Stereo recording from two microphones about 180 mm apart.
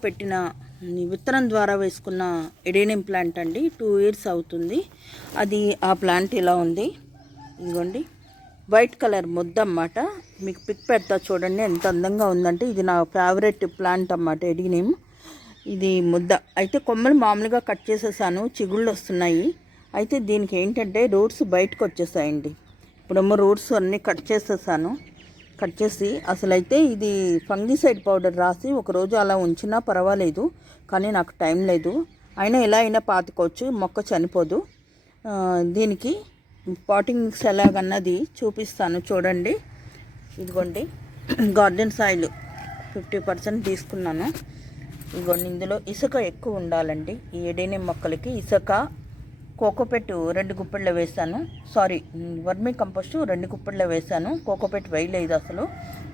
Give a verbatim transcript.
పెట్టిన విత్తనం ద్వారా వేసుకున్న ఎడేనియం ప్లాంట్ అండి. టూ ఇయర్స్ అవుతుంది. అది ఆ ప్లాంట్ ఇలా ఉంది. ఇదిగోండి వైట్ కలర్ ముద్ద అన్నమాట. మీకు పిక్ పెడతా చూడండి ఎంత అందంగా ఉందంటే. ఇది నా ఫేవరెట్ ప్లాంట్ అన్నమాట ఎడేనియం. ఇది ముద్ద అయితే కొమ్మలు మామూలుగా కట్ చేసేసాను, చిగుళ్ళు వస్తున్నాయి. అయితే దీనికి ఏంటంటే రూట్స్ బయటకు వచ్చేసాయండి. ఇప్పుడేమో రూట్స్ అన్నీ కట్ చేసేసాను. కట్ చేసి అసలైతే ఇది ఫంగిసైడ్ పౌడర్ రాసి ఒకరోజు అలా ఉంచినా పర్వాలేదు, కానీ నాకు టైం లేదు. అయినా ఎలా అయినా పాతుకోవచ్చు, మొక్క చనిపోదు. దీనికి పాటింగ్ మిక్స్ ఎలాగన్నది చూపిస్తాను చూడండి. ఇదిగోండి గార్డెన్ సాయిల్ ఫిఫ్టీ పర్సెంట్ తీసుకున్నాను. ఇదిగోండి ఇందులో ఇసుక ఎక్కువ ఉండాలండి. ఈ ఎడేనియం మొక్కలకి ఇసుక, కోకోపెట్టు రెండు గుప్పెళ్ళ వేసాను. సారీ వర్మీ కంపోస్టు రెండు గుప్పెళ్ళ వేసాను. కోకోపెట్ వేయలేదు అసలు.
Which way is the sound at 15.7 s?
25° left (ahead or behind).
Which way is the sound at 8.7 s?
5° right (ahead or behind).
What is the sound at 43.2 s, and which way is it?
Speech, centre (ahead or behind).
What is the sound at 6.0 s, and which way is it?
Speech, 5° left (ahead or behind).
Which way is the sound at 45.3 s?
10° left (ahead or behind).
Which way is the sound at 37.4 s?
20° left (ahead or behind).